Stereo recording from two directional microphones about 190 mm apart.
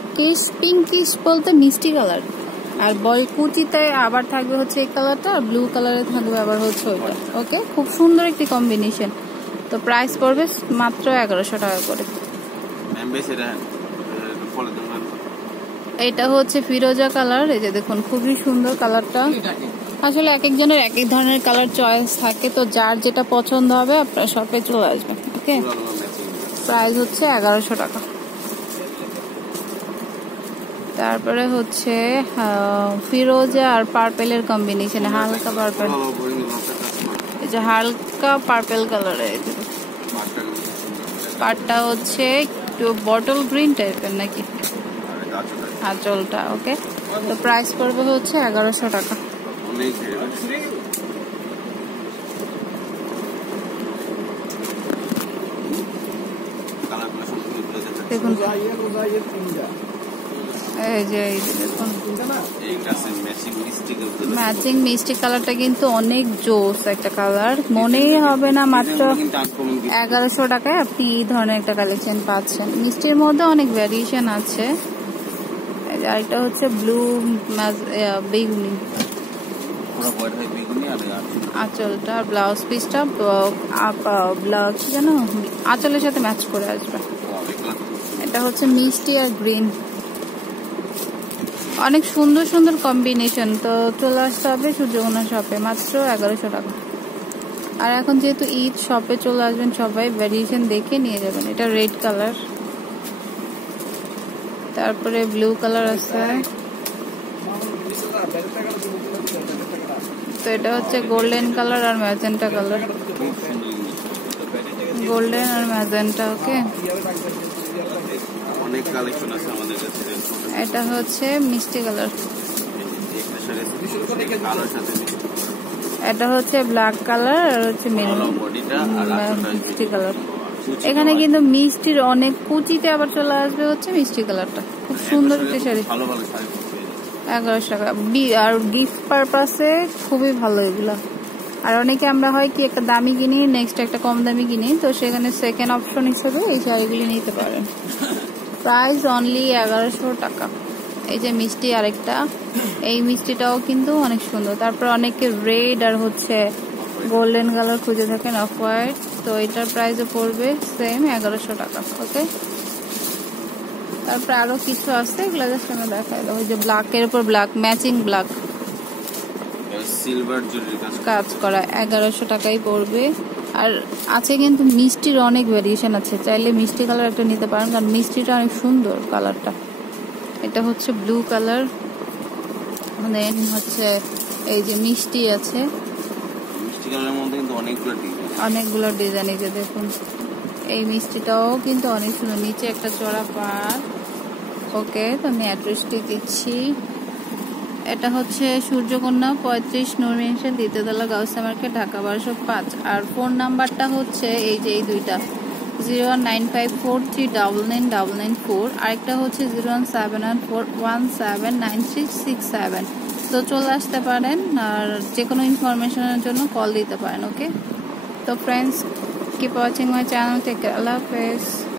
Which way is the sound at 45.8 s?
5° right (ahead or behind).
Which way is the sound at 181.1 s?
5° right (ahead or behind).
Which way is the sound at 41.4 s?
Centre (ahead or behind).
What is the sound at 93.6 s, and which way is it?
Speech, 10° right (ahead or behind).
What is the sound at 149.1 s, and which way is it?
A woman's voice, 5° right (ahead or behind).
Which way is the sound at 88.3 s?
15° left (ahead or behind).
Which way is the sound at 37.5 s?
Centre (ahead or behind).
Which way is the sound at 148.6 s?
20° left (ahead or behind).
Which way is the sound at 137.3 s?
Centre (ahead or behind).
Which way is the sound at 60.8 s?
Centre (ahead or behind).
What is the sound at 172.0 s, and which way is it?
A woman's voice, 30° right (ahead or behind).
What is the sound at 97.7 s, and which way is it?
Speech, 15° right (ahead or behind).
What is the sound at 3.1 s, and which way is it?
Speech, 15° left (ahead or behind).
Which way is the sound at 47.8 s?
25° right (ahead or behind).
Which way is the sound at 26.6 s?
20° left (ahead or behind).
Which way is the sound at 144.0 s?
10° right (ahead or behind).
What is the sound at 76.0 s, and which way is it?
Speech, 10° left (ahead or behind).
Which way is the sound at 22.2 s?
30° left (ahead or behind).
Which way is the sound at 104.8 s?
5° left (ahead or behind).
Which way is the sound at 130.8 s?
10° left (ahead or behind).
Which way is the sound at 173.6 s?
25° right (ahead or behind).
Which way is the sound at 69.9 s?
15° left (ahead or behind).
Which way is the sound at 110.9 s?
5° left (ahead or behind).